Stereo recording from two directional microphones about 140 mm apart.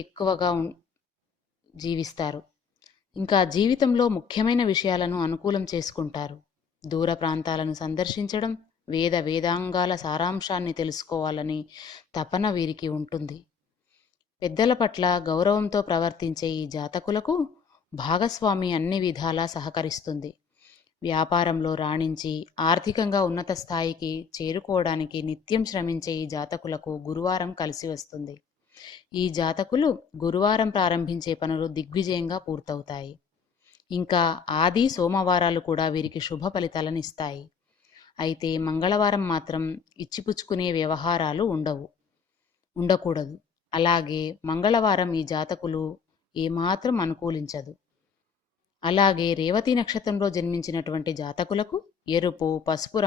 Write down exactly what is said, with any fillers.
ఎక్కువగా జీవిస్తారు. ఇంకా జీవితంలో ముఖ్యమైన విషయాలను అనుకూలం చేసుకుంటారు. దూర ప్రాంతాలను సందర్శించడం, వేద వేదాంగాల సారాంశాన్ని తెలుసుకోవాలని తపన వీరికి ఉంటుంది. పెద్దల పట్ల గౌరవంతో ప్రవర్తించే ఈ జాతకులకు భాగస్వామి అన్ని విధాలా సహకరిస్తుంది. వ్యాపారంలో రాణించి ఆర్థికంగా ఉన్నత స్థాయికి చేరుకోవడానికి నిత్యం శ్రమించే ఈ జాతకులకు గురువారం కలిసి వస్తుంది. ఈ జాతకులు గురువారం ప్రారంభించే పనులు దిగ్విజయంగా పూర్తవుతాయి. ఇంకా ఆది సోమవారాలు కూడా వీరికి శుభ ఫలితాలను ఇస్తాయి. అయితే మంగళవారం మాత్రం ఇచ్చిపుచ్చుకునే వ్యవహారాలు ఉండవు ఉండకూడదు అలాగే మంగళవారం ఈ జాతకులు ఏమాత్రం అనుకూలించదు. అలాగే రేవతి నక్షత్రంలో జన్మించినటువంటి జాతకులకు ఎరుపు, పసుపు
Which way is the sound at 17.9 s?
30° left (ahead or behind).